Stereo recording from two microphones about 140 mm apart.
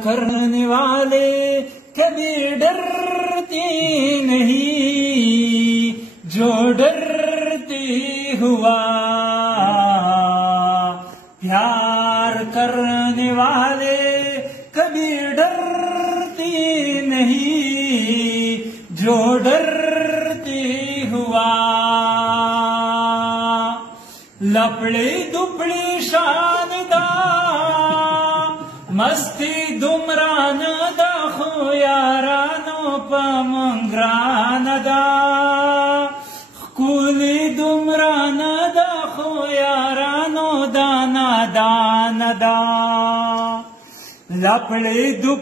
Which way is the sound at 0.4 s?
15° left (ahead or behind).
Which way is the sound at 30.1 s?
Centre (ahead or behind).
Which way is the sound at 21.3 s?
Centre (ahead or behind).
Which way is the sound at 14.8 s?
20° left (ahead or behind).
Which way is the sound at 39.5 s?
5° left (ahead or behind).